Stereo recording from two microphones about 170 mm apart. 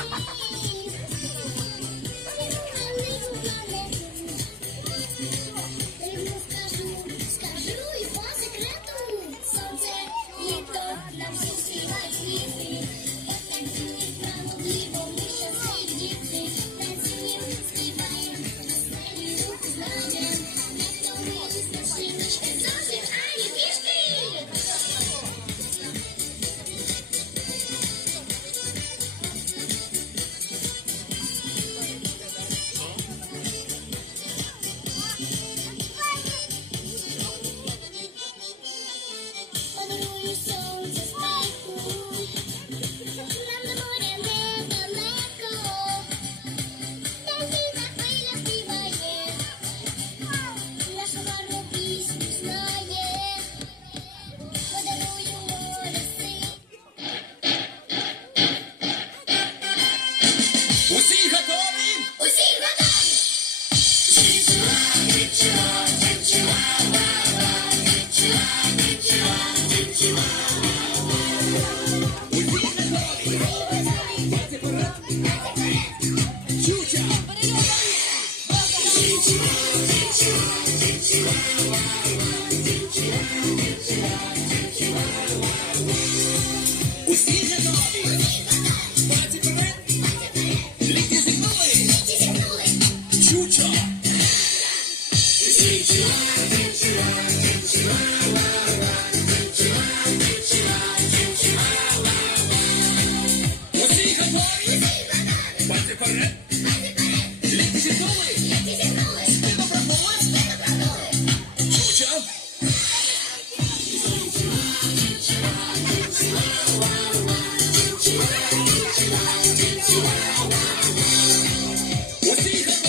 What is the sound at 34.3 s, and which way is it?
Music, 45° right (ahead or behind).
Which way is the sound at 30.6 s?
55° right (ahead or behind).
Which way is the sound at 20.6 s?
65° right (ahead or behind).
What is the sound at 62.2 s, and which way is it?
Music, 20° right (ahead or behind).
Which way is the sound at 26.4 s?
65° right (ahead or behind).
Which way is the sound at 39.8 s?
40° right (ahead or behind).